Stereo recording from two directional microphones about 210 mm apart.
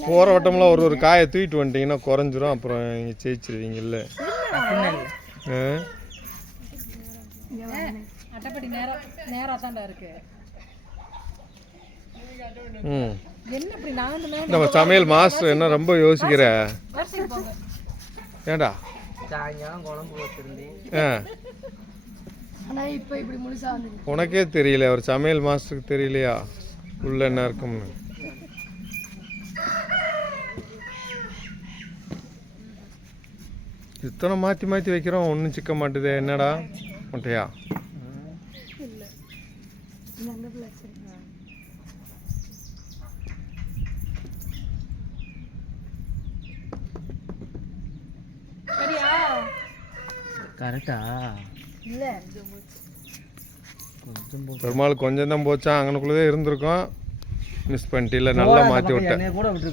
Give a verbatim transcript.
போகிற வட்டம்லாம் ஒரு ஒரு காயை தூக்கிட்டு வந்துட்டிங்கன்னா குறைஞ்சிரும், அப்புறம் நீங்கள் ஜெயிச்சிருவீங்கல்ல. ம் நம்ம சமையல் மாஸ்டர் என்ன ரொம்ப யோசிக்கிற? ஏண்டா உனக்கே தெரியல, அவர் சமையல் மாஸ்டருக்கு தெரியலையா உள்ள என்ன இருக்கும்னு? இத்தனை மாற்றி மாற்றி வைக்கிறோம், ஒன்றும் சிக்க மாட்டுதே. என்னடா முட்டையா? கரெக்டா இல்லை, பெருமாள் கொஞ்சம் தான் போச்சா, அங்கனுக்குள்ளதே இருந்திருக்கோம். மிஸ் பண்ணிட்டு இல்லை, நல்லா மாற்றி விட்டேன்.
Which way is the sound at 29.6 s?
40° right (ahead or behind).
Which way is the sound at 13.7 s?
15° right (ahead or behind).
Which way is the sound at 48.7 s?
30° right (ahead or behind).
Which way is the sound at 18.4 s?
5° right (ahead or behind).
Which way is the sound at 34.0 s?
Centre (ahead or behind).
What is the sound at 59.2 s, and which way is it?
Speech, 40° left (ahead or behind).